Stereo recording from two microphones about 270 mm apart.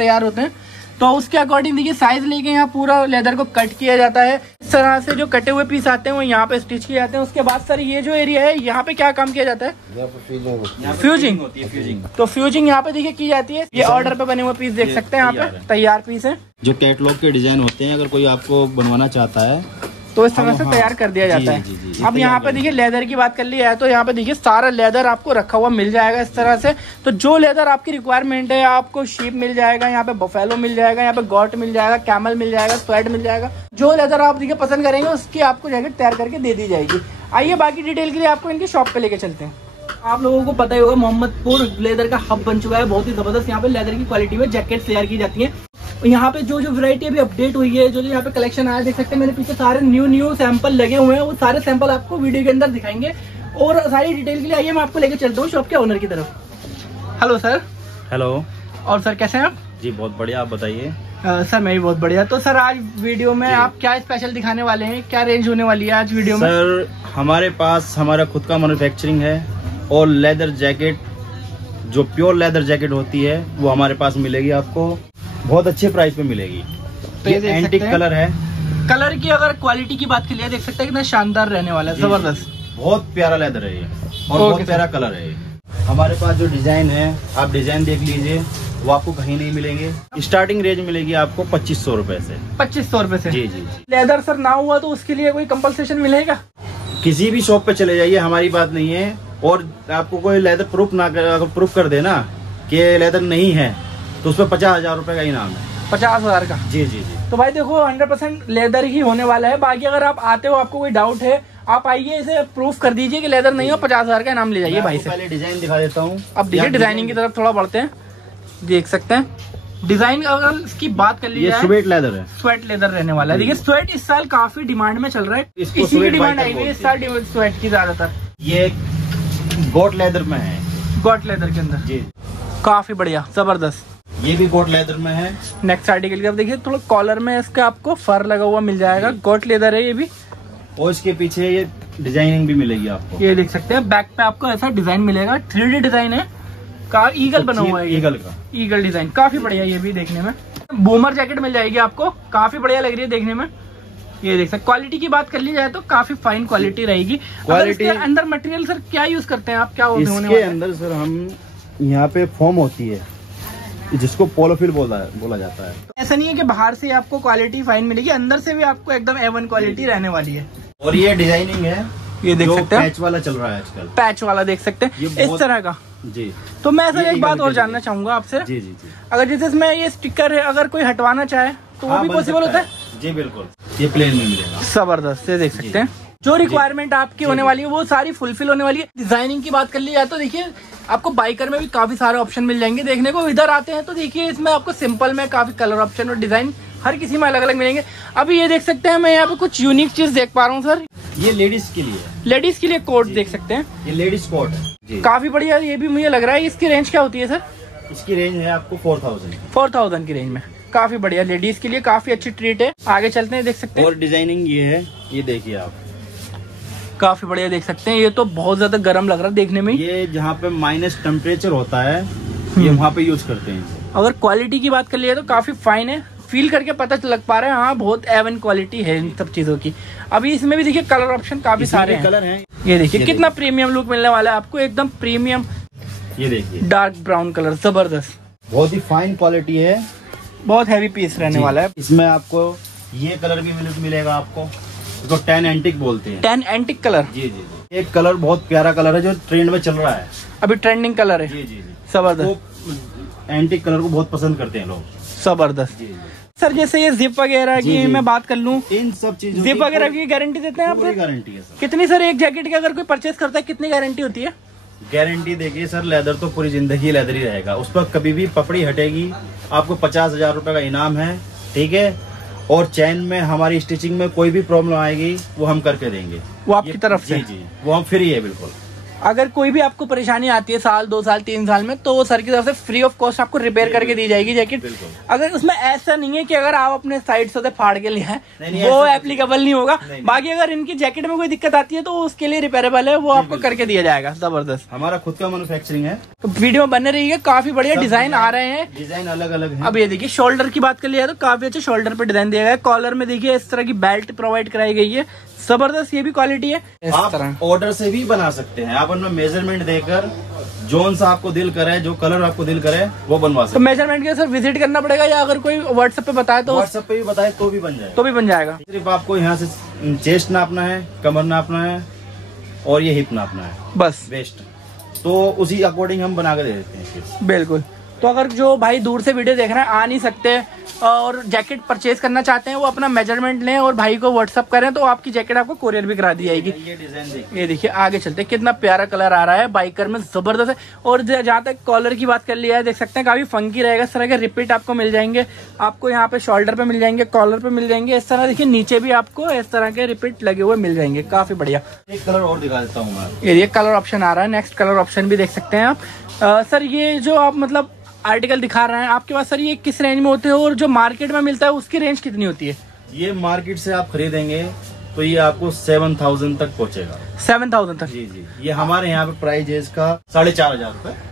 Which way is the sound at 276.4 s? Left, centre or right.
Centre.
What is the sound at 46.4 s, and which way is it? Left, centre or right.
Speech, centre.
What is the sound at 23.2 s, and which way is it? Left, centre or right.
A woman's voice, centre.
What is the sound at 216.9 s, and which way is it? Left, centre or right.
Speech, centre.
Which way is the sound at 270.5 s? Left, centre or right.
Centre.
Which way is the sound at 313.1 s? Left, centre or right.
Centre.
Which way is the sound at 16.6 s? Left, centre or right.
Left.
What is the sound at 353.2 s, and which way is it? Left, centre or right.
Speech, centre.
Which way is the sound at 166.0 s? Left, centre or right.
Centre.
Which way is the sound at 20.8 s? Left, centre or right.
Centre.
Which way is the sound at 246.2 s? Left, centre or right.
Centre.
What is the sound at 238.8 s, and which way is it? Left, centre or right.
Speech, centre.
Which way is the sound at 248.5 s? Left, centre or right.
Centre.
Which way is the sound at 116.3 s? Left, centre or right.
Centre.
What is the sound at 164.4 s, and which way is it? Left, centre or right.
Speech, centre.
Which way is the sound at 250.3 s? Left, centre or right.
Centre.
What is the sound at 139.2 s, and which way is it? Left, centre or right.
Speech, centre.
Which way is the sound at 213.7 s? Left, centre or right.
Left.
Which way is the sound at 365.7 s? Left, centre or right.
Centre.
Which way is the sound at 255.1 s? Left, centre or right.
Centre.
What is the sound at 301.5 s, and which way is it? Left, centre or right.
Speech, centre.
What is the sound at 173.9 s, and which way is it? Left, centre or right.
A man's voice, centre.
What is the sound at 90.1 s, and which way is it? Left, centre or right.
A man's voice, centre.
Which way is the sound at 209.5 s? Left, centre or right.
Centre.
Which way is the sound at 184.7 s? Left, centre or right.
Centre.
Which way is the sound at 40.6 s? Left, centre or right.
Centre.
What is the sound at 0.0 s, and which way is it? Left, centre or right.
A woman's voice, centre.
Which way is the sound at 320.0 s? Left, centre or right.
Centre.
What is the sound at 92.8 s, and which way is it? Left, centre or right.
Speech, centre.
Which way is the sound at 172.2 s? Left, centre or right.
Centre.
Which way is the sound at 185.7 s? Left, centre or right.
Centre.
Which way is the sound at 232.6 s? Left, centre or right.
Centre.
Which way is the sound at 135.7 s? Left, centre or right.
Centre.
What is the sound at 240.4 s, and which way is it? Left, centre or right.
Speech, centre.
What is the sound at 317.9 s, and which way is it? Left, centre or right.
Speech, centre.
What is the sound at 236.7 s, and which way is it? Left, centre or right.
Speech, centre.